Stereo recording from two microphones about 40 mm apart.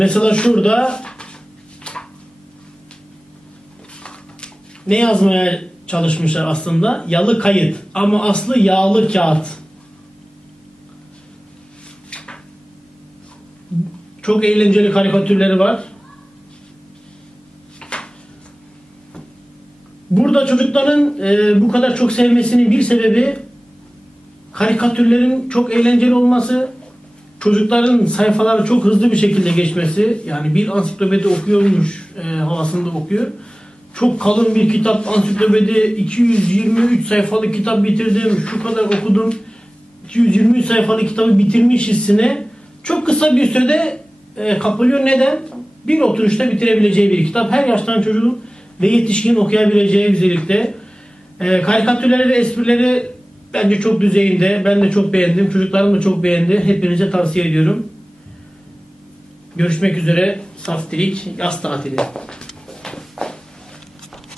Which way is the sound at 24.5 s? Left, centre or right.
Left.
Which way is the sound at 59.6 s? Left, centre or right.
Left.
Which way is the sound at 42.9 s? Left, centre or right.
Left.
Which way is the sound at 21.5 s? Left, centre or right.
Left.